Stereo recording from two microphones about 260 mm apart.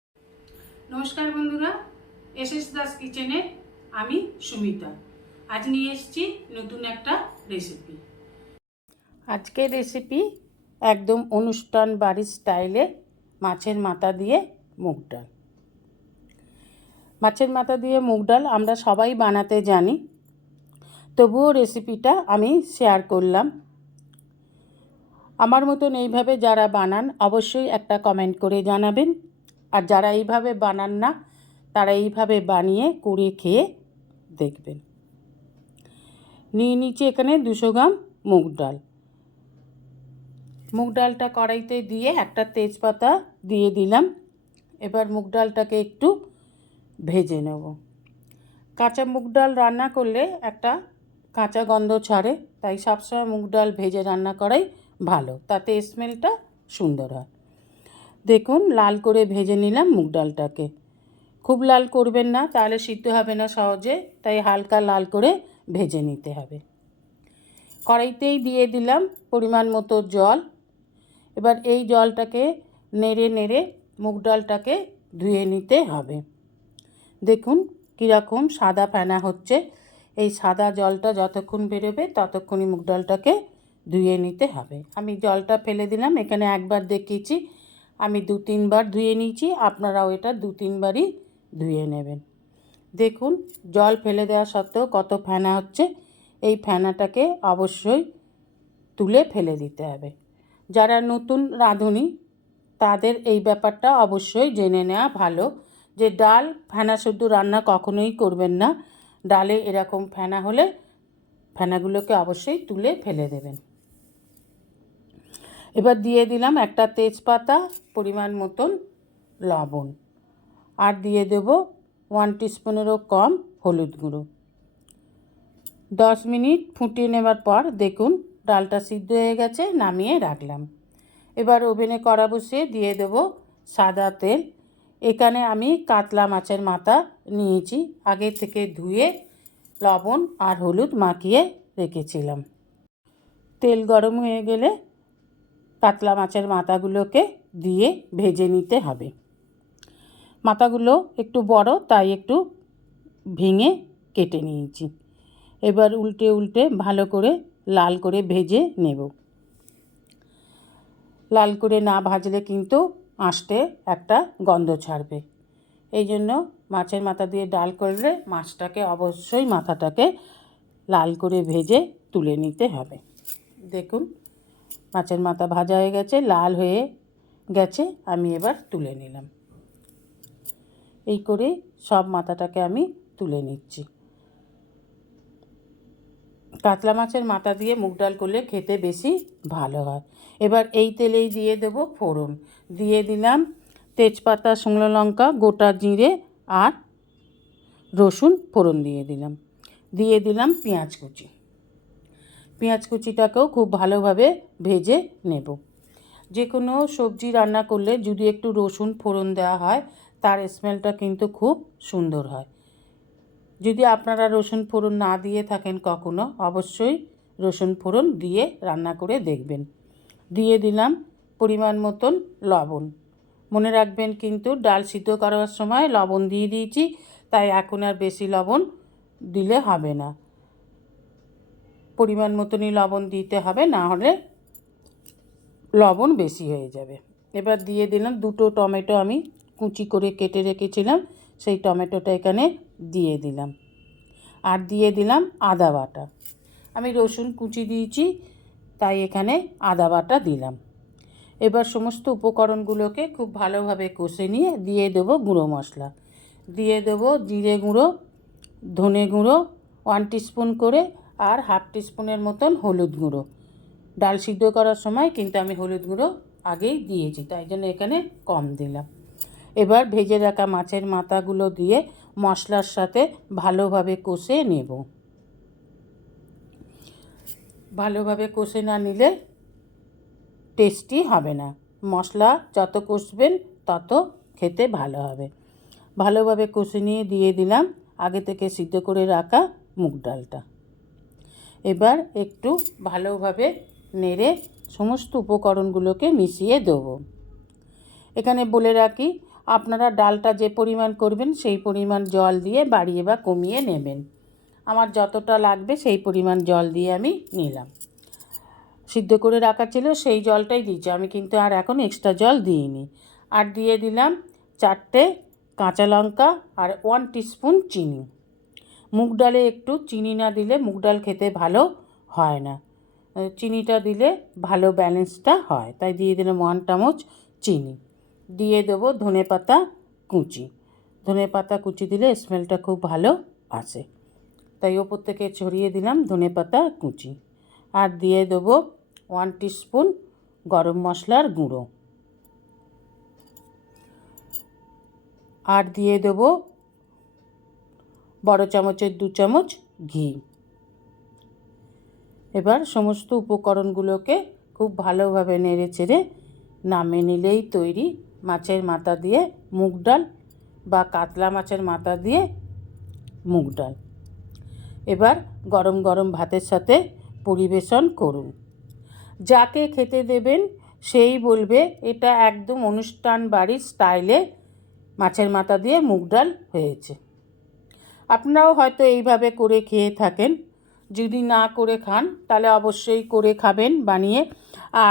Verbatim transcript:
नमस्कार बंधुरा, S S दास किचेने आमी सुमिता आज निये एसेछि नतून एकटा रेसिपि। आजके रेसिपि एकदम अनुष्ठान बाड़ीर स्टाइले माछेर माथा दिए मुग डाल। माछेर माथा दिए मुग डाल आमरा सबाई बानाते जानी, तबुओ रेसिपिटा आमी शेयर करलाम। आमार मतन एइभावे जारा बानान अवश्यई एकटा कमेंट करे जानाबेन, और जारा এইভাবে বানান না তারা এইভাবে বানিয়ে করে খেয়ে দেখবেন। নিয়ে নিচে এখানে দুশো গ্রাম মুগ ডাল। মুগ ডালটা কড়াইতে দিয়ে একটা তেজপাতা দিয়ে দিলাম। এবার মুগ ডালটাকে একটু ভেজে নেব। কাঁচা মুগ ডাল রান্না করলে একটা কাঁচা গন্ধ ছাড়ে, তাই সবসময় মুগ ডাল ভেজে রান্না করাই ভালো, তাতে স্মেলটা সুন্দর হয়। দেখুন লাল করে ভেজে নিলাম মুগ ডালটাকে। খুব লাল করবেন না, তাহলে সিদ্ধ হবে না সহজে, তাই হালকা লাল করে ভেজে নিতে হবে। কড়াইতেই দিয়ে দিলাম পরিমাণ মতো জল। এবার এই জলটাকে নেড়ে নেড়ে মুগ ডালটাকে ধুয়ে নিতে হবে। দেখুন কীরকম সাদা ফেনা হচ্ছে, এই সাদা জলটা যতক্ষণ বেরোবে ততক্ষণই মুগ ডালটাকে ধুয়ে নিতে হবে। আমি জলটা ফেলে দিলাম, এখানে একবার দেখিয়েছি, আমি দু তিনবার ধুয়ে নিয়েছি, আপনারাও এটা দু তিনবারই ধুয়ে নেবেন। দেখুন জল ফেলে দেওয়া সত্ত্বেও কত ফেনা হচ্ছে, এই ফেনাটাকে অবশ্যই তুলে ফেলে দিতে হবে। যারা নতুন রাঁধুনি তাদের এই ব্যাপারটা অবশ্যই জেনে নেওয়া ভালো, যে ডাল ফেনা শুদ্ধ রান্না কখনোই করবেন না। ডালে এরকম ফেনা হলে ফেনাগুলোকে অবশ্যই তুলে ফেলে দেবেন। এবার দিয়ে দিলাম একটা তেজপাতা, পরিমাণ মতন লবণ, আর দিয়ে দেব ওয়ান টিস্পুনেরও কম হলুদ গুঁড়ো। দশ মিনিট ফুটিয়ে নেবার পর দেখুন ডালটা সিদ্ধ হয়ে গেছে, নামিয়ে রাখলাম। এবার ওভেনে কড়া বসিয়ে দিয়ে দেব সাদা তেল। এখানে আমি কাতলা মাছের মাথা নিয়েছি, আগে থেকে ধুয়ে লবণ আর হলুদ মাখিয়ে রেখেছিলাম। তেল গরম হয়ে গেলে কাতলা মাছের মাথাগুলোকে দিয়ে ভেজে নিতে হবে। মাথাগুলো একটু বড়, তাই একটু ভেঙে কেটে নিয়েছি। এবার উল্টে উল্টে ভালো করে লাল করে ভেজে নেব। লাল করে না ভাজলে কিন্তু আঁশটে একটা গন্ধ ছাড়বে। এই জন্য মাছের মাথা দিয়ে ডাল করলে মাছটাকে অবশ্যই মাথাটাকে লাল করে ভেজে তুলে নিতে হবে। দেখুন মাছের মাথা ভাজা হয়ে গেছে, লাল হয়ে গেছে, আমি এবার তুলে নিলাম। এই করে সব মাথাটাকে আমি তুলে নিচ্ছি। কাতলা মাছের মাথা দিয়ে মুগ ডাল করলে খেতে বেশি ভালো হয়। এবার এই তেলেই দিয়ে দেব ফোড়ন। দিয়ে দিলাম তেজপাতা, শুকনো লঙ্কা, গোটা জিরে আর রসুন ফোড়ন দিয়ে দিলাম, দিয়ে দিলাম পেঁয়াজ কুচি। পেঁয়াজ কুচিটাকেও খুব ভালোভাবে ভেজে নেব। যে কোনো সবজি রান্না করলে যদি একটু রসুন ফোড়ন দেওয়া হয় তার স্মেলটা কিন্তু খুব সুন্দর হয়। যদি আপনারা রসুন ফোড়ন না দিয়ে থাকেন কখনো, অবশ্যই রসুন ফোড়ন দিয়ে রান্না করে দেখবেন। দিয়ে দিলাম পরিমাণ মতন লবণ। মনে রাখবেন কিন্তু ডাল সিদ্ধ করার সময় লবণ দিয়ে দিয়েছি, তাই এখন আর বেশি লবণ দিলে হবে না। পরিমাণ মতনই লবণ দিতে হবে, না হলে লবণ বেশি হয়ে যাবে। এবার দিয়ে দিলাম দুটো টমেটো আমি কুচি করে কেটে রেখেছিলাম, সেই টমেটোটা এখানে দিয়ে দিলাম। আর দিয়ে দিলাম আদা বাটা। আমি রসুন কুচি দিয়েছি, তাই এখানে আদা বাটা দিলাম। এবার সমস্ত উপকরণগুলোকে খুব ভালোভাবে কষে নিয়ে দিয়ে দেবো গুঁড়ো মশলা। দিয়ে দেবো জিরে গুঁড়ো, ধনে গুঁড়ো ওয়ান টিস্পুন করে, আর হাফ টিস্পুনের মতন হলুদ গুঁড়ো। ডাল সিদ্ধ করার সময় কিন্তু আমি হলুদ গুঁড়ো আগেই দিয়েছি, তাই জন্য এখানে কম দিলাম। এবার ভেজে রাখা মাছের মাথাগুলো দিয়ে মশলার সাথে ভালোভাবে কষে নেব। ভালোভাবে কষে না নিলে টেস্টি হবে না। মশলা যত কষবেন তত খেতে ভালো হবে। ভালোভাবে কষে নিয়ে দিয়ে দিলাম আগে থেকে সিদ্ধ করে রাখা মুগ ডালটা। এবার একটু ভালোভাবে নেড়ে সমস্ত উপকরণগুলোকে মিশিয়ে দেবো। এখানে বলে রাখি, আপনারা ডালটা যে পরিমাণ করবেন সেই পরিমাণ জল দিয়ে বাড়িয়ে বা কমিয়ে নেবেন। আমার যতটা লাগবে সেই পরিমাণ জল দিয়ে আমি নিলাম। সিদ্ধ করে রাখা ছিল সেই জলটাই দিয়েছি, আমি কিন্তু আর এখন এক্সট্রা জল দিইনি। আর দিয়ে দিলাম চারটে কাঁচা লঙ্কা আর ওয়ান টিস্পুন চিনি। মুগ ডালে একটু চিনি না দিলে মুগ ডাল খেতে ভালো হয় না, চিনিটা দিলে ভালো ব্যালেন্সটা হয়, তাই দিয়ে দিলাম ওয়ান চামচ চিনি। দিয়ে দেবো ধনে পাতা কুচি। ধনে পাতা কুচি দিলে স্মেলটা খুব ভালো আসে, তাই ওপর থেকে ছড়িয়ে দিলাম ধনে পাতা কুচি। আর দিয়ে দেবো ওয়ান টিস্পুন গরম মশলার গুঁড়ো। আর দিয়ে দেবো বড় চামচের দু চামচ ঘি। এবার সমস্ত উপকরণগুলোকে খুব ভালোভাবে নেড়ে চেড়ে নামিয়ে নিলেই তৈরি মাছের মাথা দিয়ে মুগ ডাল বা কাতলা মাছের মাথা দিয়ে মুগ ডাল। এবার গরম গরম ভাতের সাথে পরিবেশন করুন। যাকে খেতে দেবেন সেই বলবে এটা একদম অনুষ্ঠান বাড়ির স্টাইলে মাছের মাথা দিয়ে মুগ ডাল হয়েছে। আপনারাও হয়তো এইভাবে করে খেয়ে থাকেন। যদি না করে খান তাহলে অবশ্যই করে খাবেন বানিয়ে। আর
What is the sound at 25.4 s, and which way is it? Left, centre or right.
Speech, left.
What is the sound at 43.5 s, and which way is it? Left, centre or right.
Speech, left.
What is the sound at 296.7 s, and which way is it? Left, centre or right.
A woman's voice, centre.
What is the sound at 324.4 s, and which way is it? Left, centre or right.
A woman's voice, centre.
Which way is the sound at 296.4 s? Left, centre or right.
Left.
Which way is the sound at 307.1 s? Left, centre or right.
Left.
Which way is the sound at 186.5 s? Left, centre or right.
Centre.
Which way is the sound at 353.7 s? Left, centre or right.
Left.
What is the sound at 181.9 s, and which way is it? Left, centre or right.
A woman's voice, centre.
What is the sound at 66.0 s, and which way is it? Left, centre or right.
A woman's voice, left.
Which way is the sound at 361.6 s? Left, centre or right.
Centre.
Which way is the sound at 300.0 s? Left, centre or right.
Centre.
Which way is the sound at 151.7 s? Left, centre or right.
Left.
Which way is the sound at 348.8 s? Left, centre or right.
Centre.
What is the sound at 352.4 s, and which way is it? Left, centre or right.
A woman's voice, centre.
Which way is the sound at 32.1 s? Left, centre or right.
Left.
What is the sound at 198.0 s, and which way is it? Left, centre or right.
Speech, centre.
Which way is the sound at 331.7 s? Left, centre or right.
Centre.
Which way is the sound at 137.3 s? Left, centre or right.
Left.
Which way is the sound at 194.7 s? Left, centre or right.
Centre.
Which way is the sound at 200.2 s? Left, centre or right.
Left.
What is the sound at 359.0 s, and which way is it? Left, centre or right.
A woman's voice, centre.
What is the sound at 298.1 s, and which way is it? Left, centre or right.
A woman's voice, centre.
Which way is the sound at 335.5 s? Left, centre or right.
Centre.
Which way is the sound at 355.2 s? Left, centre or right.
Centre.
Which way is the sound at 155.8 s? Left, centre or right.
Left.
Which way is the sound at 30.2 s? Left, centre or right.
Left.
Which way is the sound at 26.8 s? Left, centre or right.
Left.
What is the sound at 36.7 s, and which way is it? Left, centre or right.
Speech, left.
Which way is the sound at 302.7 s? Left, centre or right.
Centre.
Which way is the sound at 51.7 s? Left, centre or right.
Left.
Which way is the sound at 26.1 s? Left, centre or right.
Left.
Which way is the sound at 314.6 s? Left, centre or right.
Centre.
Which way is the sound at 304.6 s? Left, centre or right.
Left.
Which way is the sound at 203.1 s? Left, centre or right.
Left.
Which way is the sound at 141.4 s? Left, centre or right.
Centre.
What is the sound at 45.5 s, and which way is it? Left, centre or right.
A woman's voice, left.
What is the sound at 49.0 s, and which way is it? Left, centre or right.
A woman's voice, left.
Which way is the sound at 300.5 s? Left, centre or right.
Left.